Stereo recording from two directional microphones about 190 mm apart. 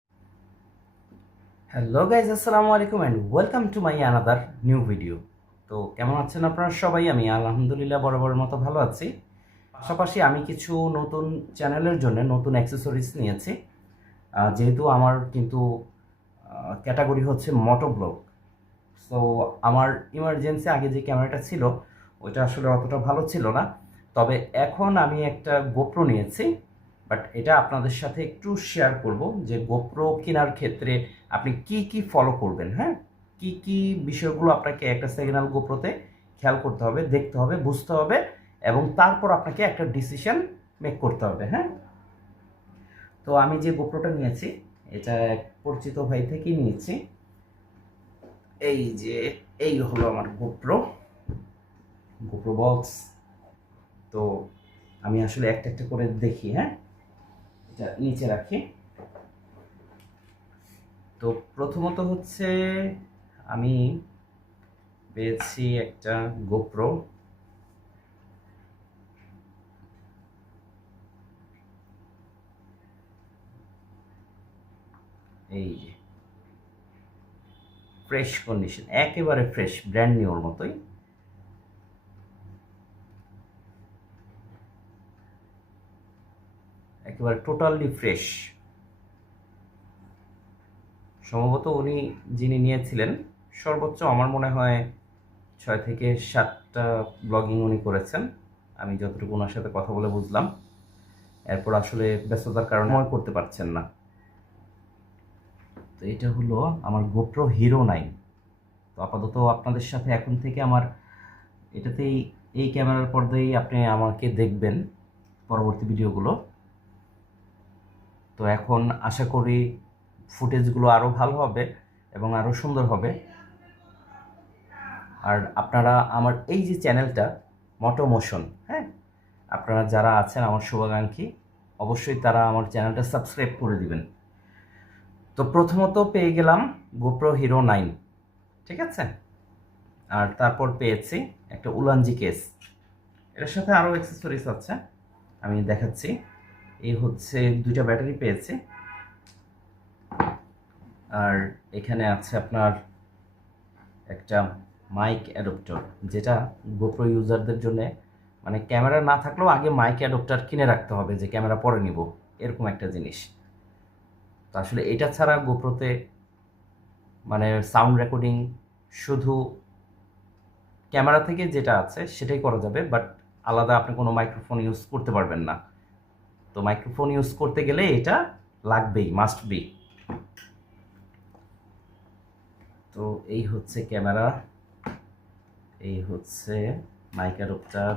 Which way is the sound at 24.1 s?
10° left (ahead or behind).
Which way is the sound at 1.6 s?
10° left (ahead or behind).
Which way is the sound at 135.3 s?
Centre (ahead or behind).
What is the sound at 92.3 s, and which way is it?
Speech, 10° left (ahead or behind).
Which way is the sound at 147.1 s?
Centre (ahead or behind).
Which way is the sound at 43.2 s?
15° left (ahead or behind).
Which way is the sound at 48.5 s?
10° left (ahead or behind).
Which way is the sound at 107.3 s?
10° left (ahead or behind).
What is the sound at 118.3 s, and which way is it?
Speech, 10° left (ahead or behind).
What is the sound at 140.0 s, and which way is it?
Speech, 5° left (ahead or behind).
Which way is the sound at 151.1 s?
Centre (ahead or behind).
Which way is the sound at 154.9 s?
Centre (ahead or behind).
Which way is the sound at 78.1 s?
10° left (ahead or behind).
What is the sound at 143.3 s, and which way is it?
Speech, 5° left (ahead or behind).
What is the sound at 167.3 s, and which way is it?
Speech, centre (ahead or behind).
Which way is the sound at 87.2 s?
10° left (ahead or behind).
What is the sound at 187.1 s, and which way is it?
Speech, 10° left (ahead or behind).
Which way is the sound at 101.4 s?
10° left (ahead or behind).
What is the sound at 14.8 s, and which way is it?
Speech, 10° left (ahead or behind).